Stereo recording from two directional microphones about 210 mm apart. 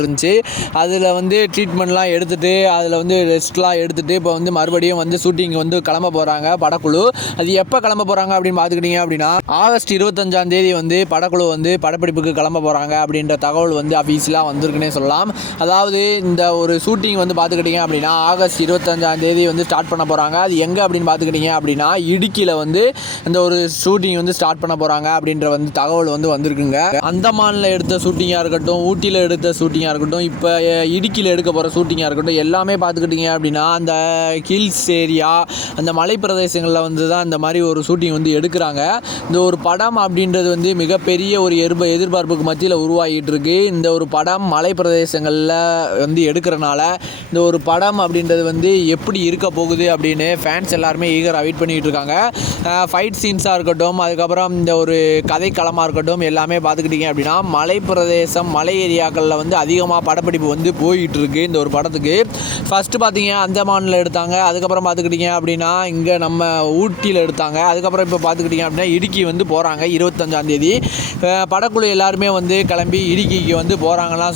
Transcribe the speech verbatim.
இருந்துச்சு. அதில் வந்து ட்ரீட்மெண்ட்லாம் எடுத்துகிட்டு அதில் வந்து ரெஸ்ட்லாம் எடுத்துகிட்டு இப்போ வந்து மறுபடியும் வந்து ஷூட்டிங் வந்து கிளம்ப போகிறாங்க படக்குழு. அது எப்போ கிளம்ப போகிறாங்க அப்படின்னு பார்த்துக்கிட்டிங்க அப்படின்னா ஆகஸ்ட் இருபத்தஞ்சாம் தேதி வந்து படக்குழு வந்து படப்பிடிப்புக்கு கிளம்ப போகிறாங்க அப்படின்ற தகவல் வந்து அஃபீஷியலாக வந்திருக்குன்னே சொல்லலாம். அதாவது இந்த ஒரு ஷூட்டிங் வந்து பார்த்துக்கிட்டிங்க அப்படின்னா ஆகஸ்ட் இருபத்தஞ்சாம் தேதி வந்து ஸ்டார்ட் பண்ண போகிறாங்க. அது எங்கே அப்படின்னு பார்த்துக்கிட்டிங்க அப்படின்னா இடுக்கியில் வந்து இந்த ஒரு ஷூட்டிங் வந்து ஸ்டார்ட் பண்ண போகிறாங்க அப்படின்ற வந்து தகவல் வந்து வந்திருக்குங்க. அந்தமானில் எடுத்த ஷூட்டிங்காக இருக்கட்டும், ஊட்டியில் எடுத்த ஷூட்டிங்காக இருக்கட்டும், இப்போ இடுக்கியில் எடுக்க போகிற ஷூட்டிங்காக இருக்கட்டும், எல்லாமே பார்த்துக்கிட்டிங்க அப்படின்னா அந்த ஹில்ஸ் ஏரியா அந்த மலை பிரதேசங்களில் வந்து தான் இந்த மாதிரி ஒரு ஷூட்டிங் வந்து எடுக்கிறாங்க. இந்த ஒரு படம் அப்படின்றது வந்து மிகப்பெரிய ஒரு எதிர்ப எதிர்பார்ப்புக்கு மத்தியில் உருவாகிட்டு இருக்கு. இந்த ஒரு படம் மலை பிரதேசங்களில் வந்து எடுக்கிறனால இந்த ஒரு படம் அப்படின்றது வந்து எப்படி இருக்க போகுது அப்படின்னு ஃபேன்ஸ் எல்லாருமே ஈகராக வெயிட் பண்ணிகிட்டு இருக்காங்க. ஃபைட் சீன்ஸாக இருக்கட்டும், அதுக்கப்புறம் இந்த ஒரு கதைக்களமாக இருக்கட்டும், எல்லாமே பார்த்துக்கிட்டிங்க அப்படின்னா மலை பிரதேசம் மலை ஏரியாக்களில் வந்து அதிகமாக படப்பிடிப்பு வந்து போயிட்டு இருக்கு இந்த ஒரு படத்துக்கு. ஃபஸ்ட்டு பார்த்தீங்க அந்தமானில் எடுத்தாங்க, அதுக்கப்புறம் பார்த்துக்கிட்டிங்க அப்படின்னா இங்கே நம்ம ஊட்டியில் எடுத்தாங்க, அதுக்கப்புறம் இப்போ பார்த்துக்கிட்டிங்க அப்படின்னா இடுக்கி வந்து போகிறாங்க இருபத்தஞ்சாந்தேதி. படக்குழு எல்லாருமே வந்து கிளம்பி இடுக்கிக்கு வந்து போகிறாங்கலாம்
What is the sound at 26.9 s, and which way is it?
Speech, 35° left (ahead or behind).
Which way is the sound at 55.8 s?
35° left (ahead or behind).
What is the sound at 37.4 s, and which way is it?
Speech, 30° left (ahead or behind).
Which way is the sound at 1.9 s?
35° left (ahead or behind).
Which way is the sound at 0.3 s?
50° left (ahead or behind).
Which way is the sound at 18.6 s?
25° left (ahead or behind).